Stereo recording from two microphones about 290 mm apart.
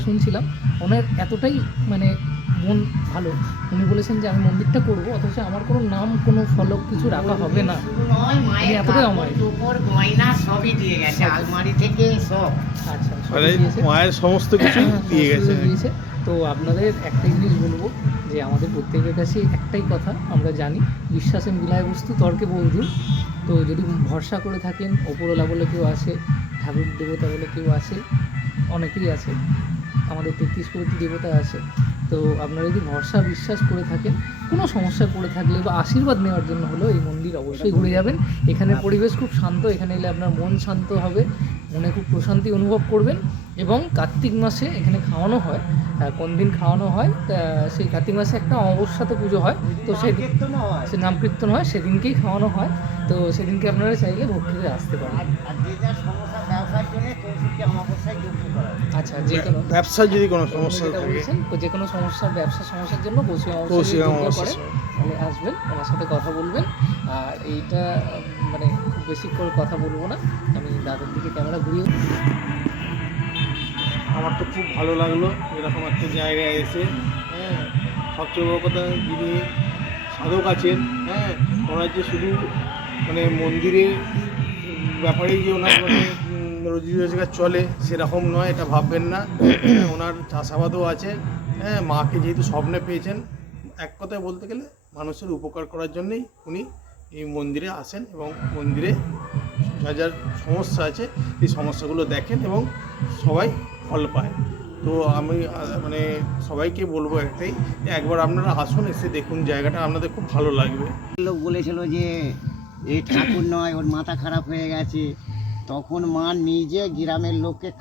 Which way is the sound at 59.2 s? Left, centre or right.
Centre.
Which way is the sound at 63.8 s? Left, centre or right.
Centre.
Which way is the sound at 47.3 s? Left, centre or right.
Centre.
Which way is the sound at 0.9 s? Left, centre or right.
Centre.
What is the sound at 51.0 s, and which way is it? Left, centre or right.
A man's voice, centre.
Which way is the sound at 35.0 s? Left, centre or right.
Centre.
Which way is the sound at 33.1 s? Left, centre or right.
Centre.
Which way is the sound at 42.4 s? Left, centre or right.
Centre.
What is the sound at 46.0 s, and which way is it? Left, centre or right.
Speech, centre.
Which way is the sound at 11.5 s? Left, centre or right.
Left.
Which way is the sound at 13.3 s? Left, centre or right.
Centre.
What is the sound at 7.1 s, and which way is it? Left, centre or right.
Speech, centre.